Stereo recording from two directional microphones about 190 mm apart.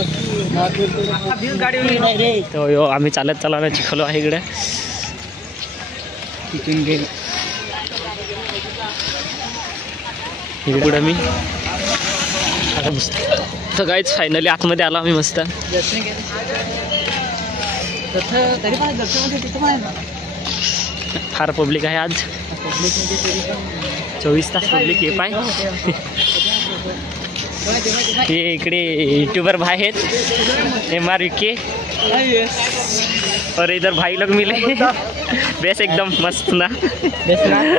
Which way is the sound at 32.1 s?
50° right (ahead or behind).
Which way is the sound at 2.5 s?
5° left (ahead or behind).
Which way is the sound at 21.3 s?
5° left (ahead or behind).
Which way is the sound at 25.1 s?
20° right (ahead or behind).